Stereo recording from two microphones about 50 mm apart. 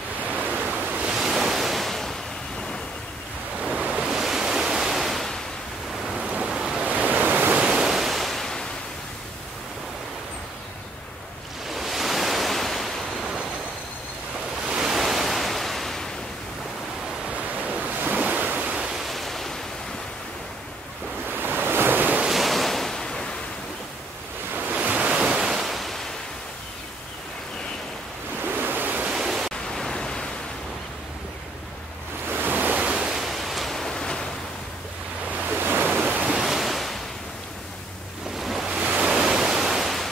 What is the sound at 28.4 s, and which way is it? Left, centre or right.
Waves, right.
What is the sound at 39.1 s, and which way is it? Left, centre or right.
Pink noise, centre.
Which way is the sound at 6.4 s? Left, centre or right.
Centre.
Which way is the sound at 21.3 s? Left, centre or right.
Right.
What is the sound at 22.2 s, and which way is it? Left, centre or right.
Waves, centre.